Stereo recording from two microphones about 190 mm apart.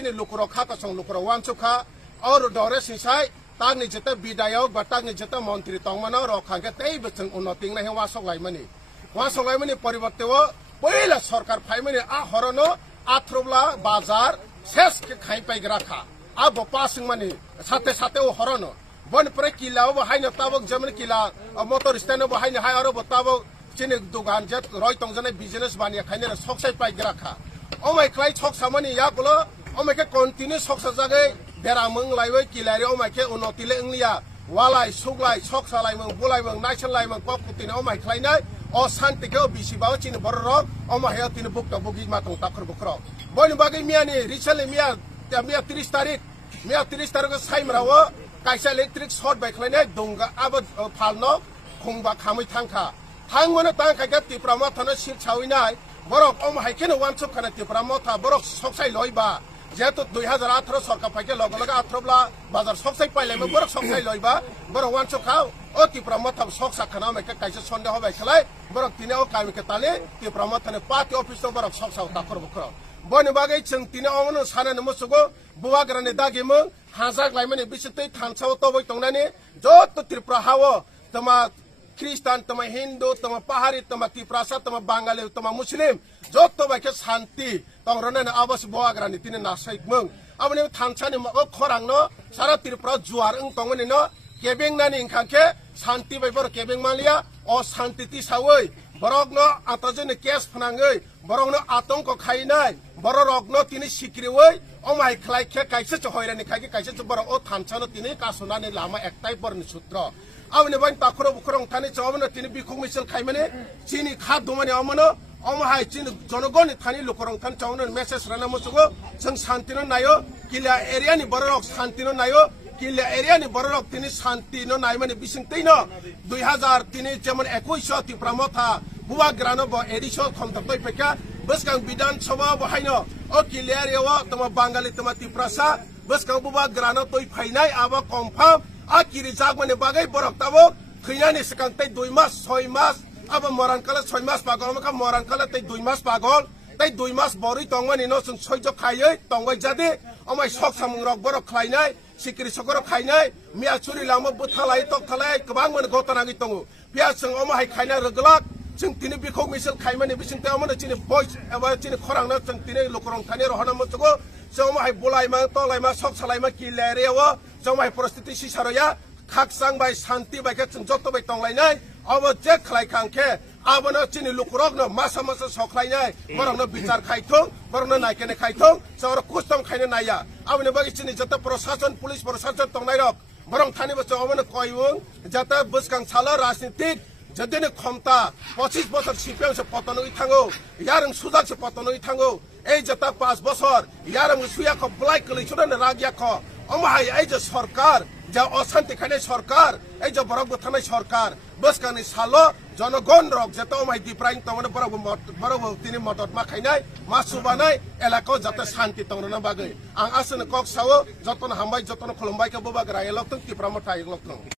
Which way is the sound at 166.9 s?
Centre (ahead or behind).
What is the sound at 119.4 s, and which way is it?
A man's voice, centre (ahead or behind).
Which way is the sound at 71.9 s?
Centre (ahead or behind).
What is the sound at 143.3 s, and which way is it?
A man's voice, centre (ahead or behind).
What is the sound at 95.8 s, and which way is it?
A man's voice, centre (ahead or behind).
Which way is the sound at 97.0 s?
25° left (ahead or behind).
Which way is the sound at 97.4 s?
Centre (ahead or behind).